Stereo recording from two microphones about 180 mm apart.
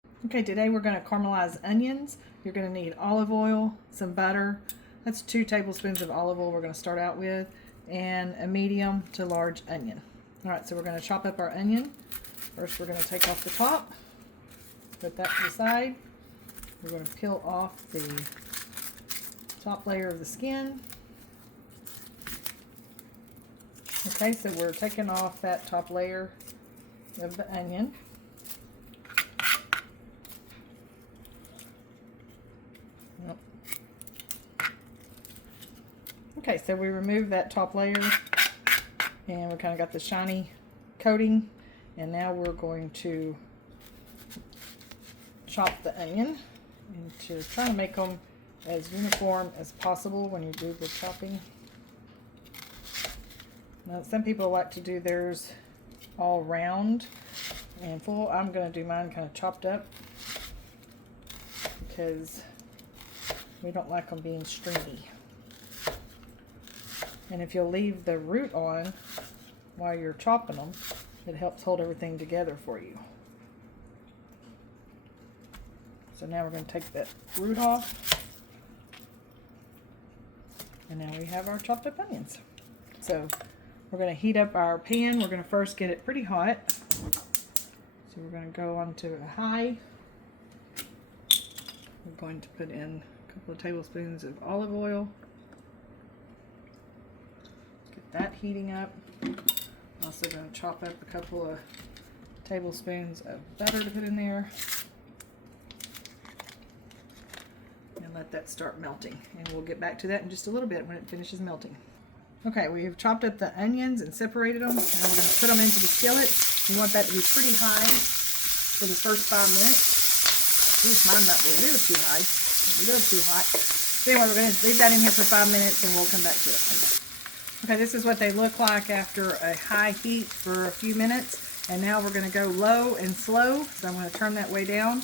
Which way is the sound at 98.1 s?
65° left (ahead or behind).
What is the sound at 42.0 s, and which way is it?
Speech, 55° left (ahead or behind).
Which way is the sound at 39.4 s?
50° left (ahead or behind).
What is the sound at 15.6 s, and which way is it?
Speech, 50° left (ahead or behind).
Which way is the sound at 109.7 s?
80° left.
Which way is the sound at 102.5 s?
55° left (ahead or behind).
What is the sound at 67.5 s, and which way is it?
Speech, 55° left (ahead or behind).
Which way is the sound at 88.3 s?
60° left (ahead or behind).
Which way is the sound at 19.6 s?
60° left (ahead or behind).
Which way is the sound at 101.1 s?
80° left.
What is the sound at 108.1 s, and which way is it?
Speech, 90° left.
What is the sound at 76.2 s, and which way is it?
Speech, 50° left (ahead or behind).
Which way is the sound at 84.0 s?
50° left (ahead or behind).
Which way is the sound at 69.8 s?
60° left (ahead or behind).